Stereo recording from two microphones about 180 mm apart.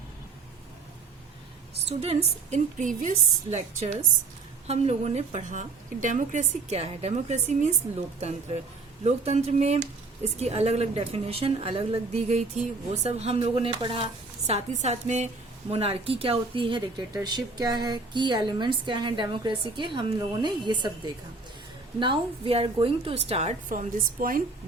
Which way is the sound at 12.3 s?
40° right (ahead or behind).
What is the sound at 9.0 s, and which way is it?
Speech, 40° right (ahead or behind).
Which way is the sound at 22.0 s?
30° right (ahead or behind).